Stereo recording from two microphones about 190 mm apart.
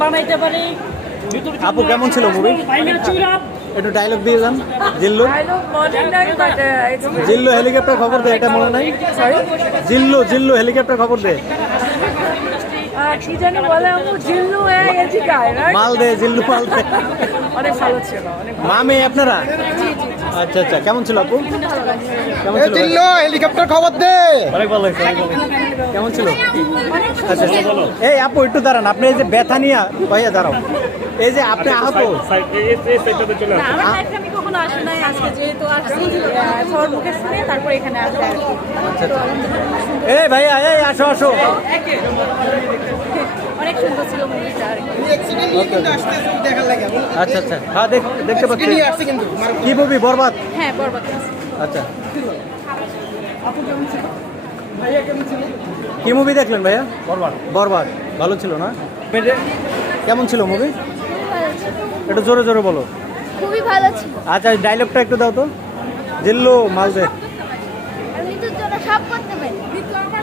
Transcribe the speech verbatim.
বানাইতে পারি। আপু কেমন ছিল মুভি? একটু ডায়লগ দিয়ে যান। জিল্লু জিল্লু হেলিকপ্টার খবর দে, এটা মনে নাই? জিল্লু জিল্লু হেলিকপ্টার খবর দে, কি জানি বলে আমু, জিল্লু এ এজিকায় রাইট, মাল দে জিল্লু মাল দে। অনেক ভালো ছিল, অনেক মামে আপনারা। আচ্ছা আচ্ছা, কেমন ছিল আপু? কেমন ছিল? জিল্লু হেলিকপ্টার খবর দে, অনেক ভালো হয়েছে। কেমন ছিল? আচ্ছা চলো। এই আপু একটু দাঁড়ান, আপনি এই যে ব্যথা নিয়ে ভাইয়া দাঁড়াও, এই যে আপনি আহত, এই সাইডটাতে চলে আসুন। আমার লাইফে আমি কখনো আসি নাই, আজকে যেহেতু আসছি সরমুখে শুনে তারপর এখানে আসছি। আচ্ছা আচ্ছা, এই ভাইয়া এই আসো আসো। অনেক সুন্দর ছিল মুভিটা আর কি। এক্সিডেন্ট নিয়ে কিন্তু আসতে দেখার লাগে। আচ্ছা আচ্ছা, হ্যাঁ দেখতে পাচ্ছি। কি মুভি? বরবাদ? হ্যাঁ বরবাদ। আচ্ছা আপু কেমন ছিল? ভাইয়া কেমন ছিল? কি মুভি দেখলেন ভাইয়া? বরবাদ। বরবাদ ভালো ছিল না? কেমন ছিল মুভি? একটু জোরে জোরে বলো। খুবই ভালো ছিল। আচ্ছা ডায়লগটা একটু দাও তো। জিল্লু মাল দে। আমি তো জোরে সব করতে পারি।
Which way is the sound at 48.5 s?
55° right (ahead or behind).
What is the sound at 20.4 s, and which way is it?
Speech, 25° left (ahead or behind).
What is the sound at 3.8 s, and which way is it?
Speech, 20° left (ahead or behind).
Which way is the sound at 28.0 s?
15° left (ahead or behind).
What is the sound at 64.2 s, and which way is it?
Speech, 10° left (ahead or behind).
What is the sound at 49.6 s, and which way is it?
Speech, 15° left (ahead or behind).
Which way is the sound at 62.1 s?
10° left (ahead or behind).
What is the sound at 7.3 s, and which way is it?
Speech, 20° left (ahead or behind).